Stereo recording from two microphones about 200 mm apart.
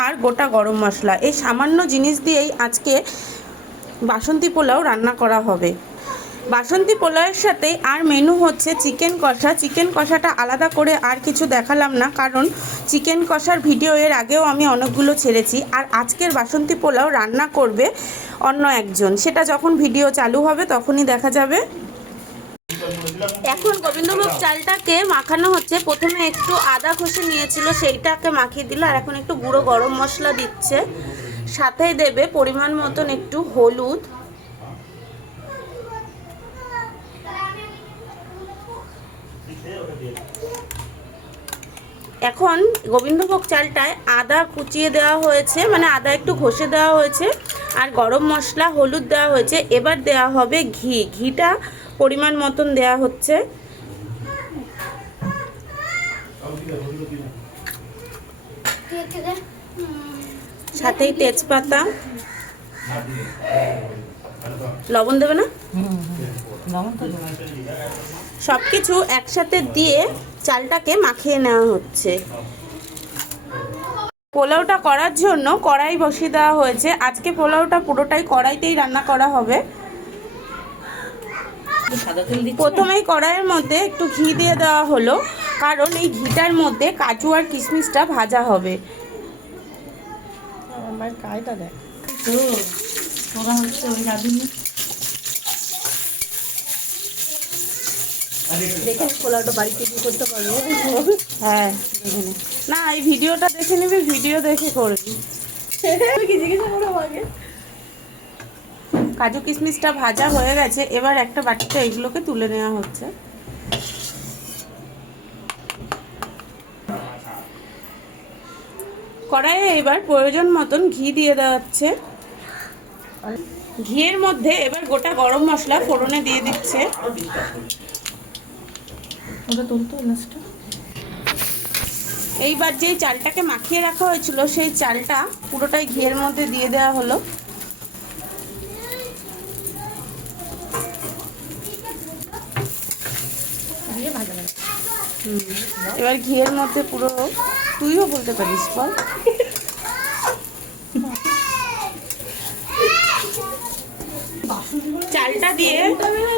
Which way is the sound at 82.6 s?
15° right (ahead or behind).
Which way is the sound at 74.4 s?
Centre (ahead or behind).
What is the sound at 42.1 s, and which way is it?
A woman's voice, 10° right (ahead or behind).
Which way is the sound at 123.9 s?
30° right (ahead or behind).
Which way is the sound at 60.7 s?
10° right (ahead or behind).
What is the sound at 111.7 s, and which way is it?
Speech, 15° right (ahead or behind).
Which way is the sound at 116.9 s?
Centre (ahead or behind).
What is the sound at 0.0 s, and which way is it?
A woman's voice, 10° right (ahead or behind).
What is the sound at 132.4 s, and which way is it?
A woman's voice, 25° right (ahead or behind).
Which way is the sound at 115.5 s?
5° right (ahead or behind).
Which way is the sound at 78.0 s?
15° right (ahead or behind).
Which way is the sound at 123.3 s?
15° left (ahead or behind).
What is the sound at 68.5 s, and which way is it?
A woman's voice, 10° right (ahead or behind).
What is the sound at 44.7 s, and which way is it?
Speech, 10° right (ahead or behind).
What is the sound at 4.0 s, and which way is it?
A woman's voice, 20° right (ahead or behind).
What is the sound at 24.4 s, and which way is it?
A woman's voice, 15° right (ahead or behind).